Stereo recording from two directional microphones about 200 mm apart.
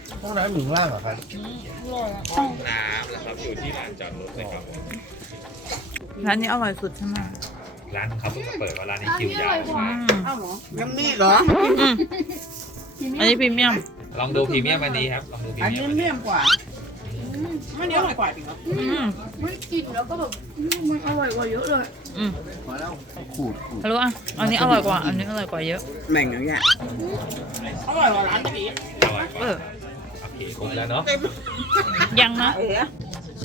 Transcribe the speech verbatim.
ห้องน้ำอยู่ข้างล่างเหรอครับห้องน้ำนะครับอยู่ที่ลานจอดรถเลยครับร้านนี้อร่อยสุดใช่ไหมร้านเขาเพิ่งมาเปิดว่าร้านนี้คิวยาวมากอ้าวเหรอยังมีเหรออันนี้พรีเมียมลองดูพรีเมียมอันนี้ครับลองดูพรีเมียมอันนี้พรีเมียมกว่าไม่เนี้ยอร่อยกว่าจริงครับไม่กินแล้วก็แบบมันอร่อยกว่าเยอะเลยอืมพอแล้วขูดรู้อ่ะอันนี้อร่อยกว่าอันนี้อร่อยกว่าเยอะแม่งอย่างเงี้ยอร่อยกว่าร้านนี้อร่อยกว่าโอเคครบแล้วเนาะยังนะ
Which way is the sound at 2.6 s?
60° left (ahead or behind).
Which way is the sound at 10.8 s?
55° right (ahead or behind).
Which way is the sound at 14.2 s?
35° left (ahead or behind).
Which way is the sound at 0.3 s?
25° right (ahead or behind).